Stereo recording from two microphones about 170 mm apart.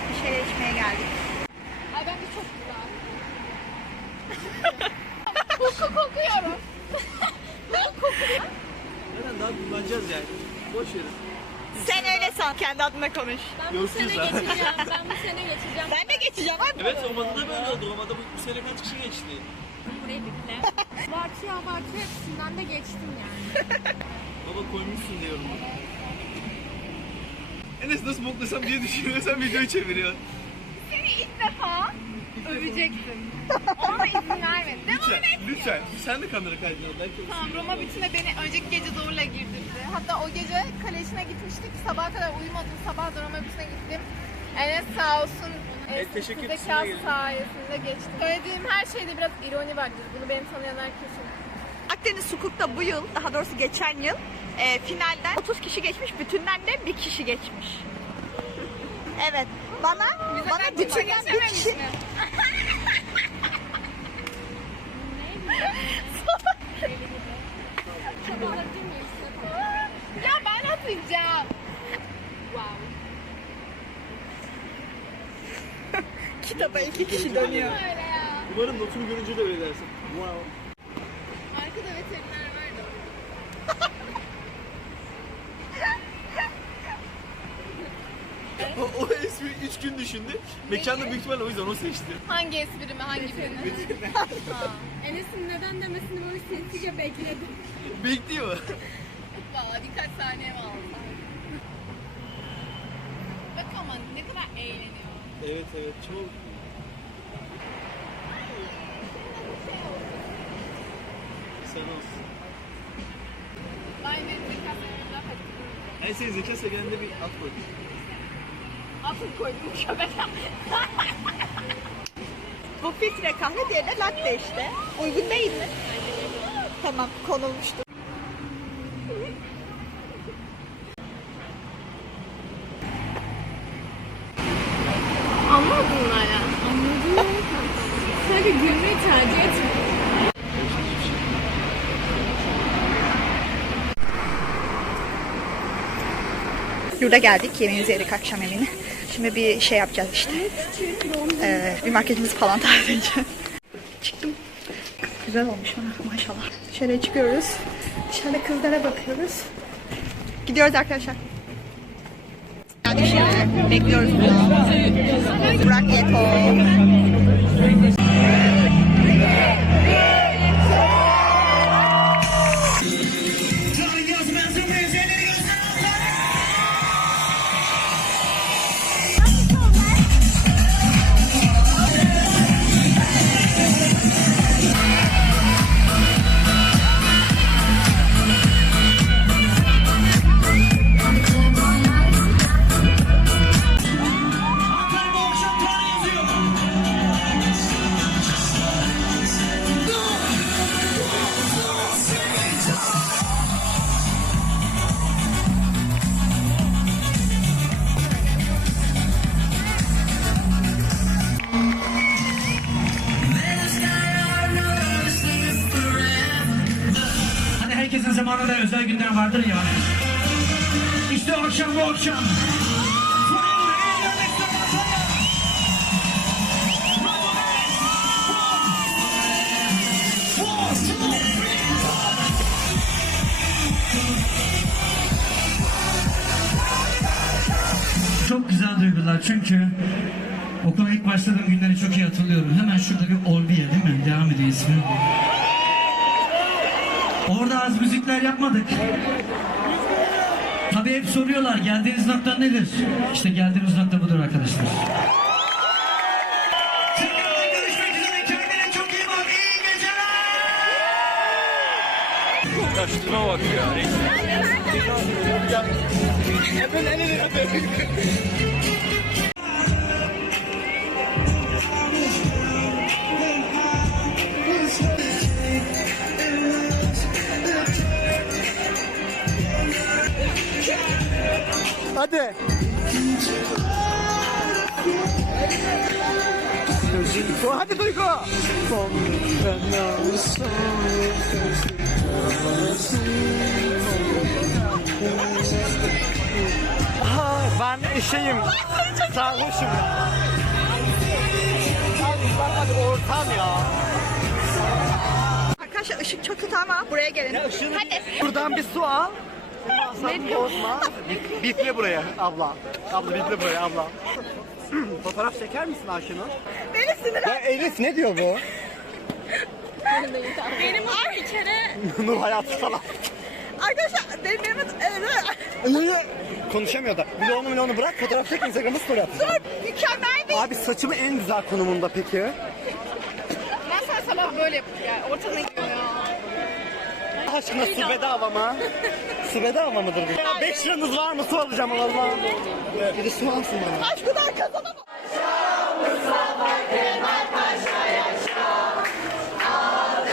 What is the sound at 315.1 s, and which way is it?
Speech, 10° left (ahead or behind).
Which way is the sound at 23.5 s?
60° right (ahead or behind).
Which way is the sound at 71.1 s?
55° left (ahead or behind).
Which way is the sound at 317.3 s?
50° left (ahead or behind).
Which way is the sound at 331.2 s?
30° left (ahead or behind).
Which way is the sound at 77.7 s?
60° left (ahead or behind).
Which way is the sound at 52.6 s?
5° left (ahead or behind).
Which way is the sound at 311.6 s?
Centre (ahead or behind).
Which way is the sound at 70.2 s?
40° left (ahead or behind).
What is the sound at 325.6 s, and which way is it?
Speech, 25° left (ahead or behind).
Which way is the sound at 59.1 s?
15° right (ahead or behind).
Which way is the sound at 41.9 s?
Centre (ahead or behind).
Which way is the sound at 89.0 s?
Centre (ahead or behind).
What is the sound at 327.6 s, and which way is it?
Speech, 55° left (ahead or behind).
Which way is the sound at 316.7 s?
15° left (ahead or behind).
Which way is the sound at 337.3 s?
55° left (ahead or behind).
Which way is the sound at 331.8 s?
10° left (ahead or behind).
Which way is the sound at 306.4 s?
15° left (ahead or behind).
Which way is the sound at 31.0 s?
20° left (ahead or behind).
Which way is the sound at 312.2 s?
15° right (ahead or behind).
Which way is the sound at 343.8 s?
5° right (ahead or behind).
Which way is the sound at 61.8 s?
70° left (ahead or behind).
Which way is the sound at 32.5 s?
10° left (ahead or behind).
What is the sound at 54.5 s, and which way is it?
Speech, centre (ahead or behind).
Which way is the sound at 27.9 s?
Centre (ahead or behind).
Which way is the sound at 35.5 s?
10° left (ahead or behind).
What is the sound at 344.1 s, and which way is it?
Speech, 20° right (ahead or behind).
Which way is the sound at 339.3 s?
60° left (ahead or behind).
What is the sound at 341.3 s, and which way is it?
A man's voice, 15° left (ahead or behind).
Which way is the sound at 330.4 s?
20° left (ahead or behind).